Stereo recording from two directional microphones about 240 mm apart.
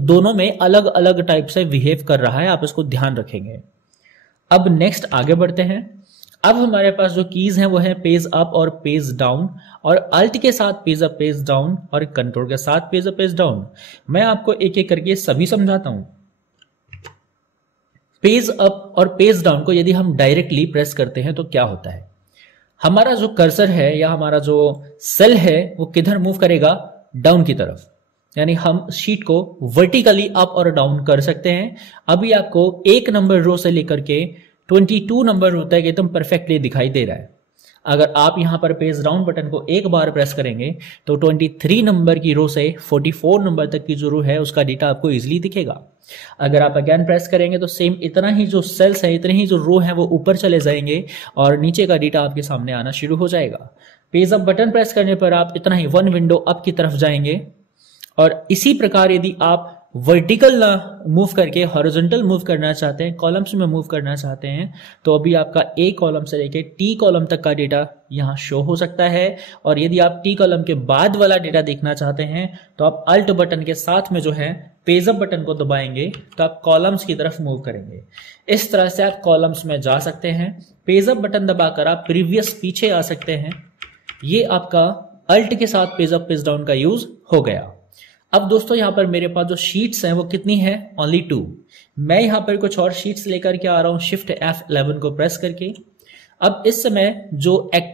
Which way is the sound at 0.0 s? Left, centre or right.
Right.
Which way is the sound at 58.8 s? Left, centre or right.
Right.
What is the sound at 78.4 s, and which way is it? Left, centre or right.
Speech, right.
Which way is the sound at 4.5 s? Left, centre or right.
Right.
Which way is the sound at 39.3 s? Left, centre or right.
Right.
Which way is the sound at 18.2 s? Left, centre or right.
Right.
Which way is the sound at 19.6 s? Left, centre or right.
Right.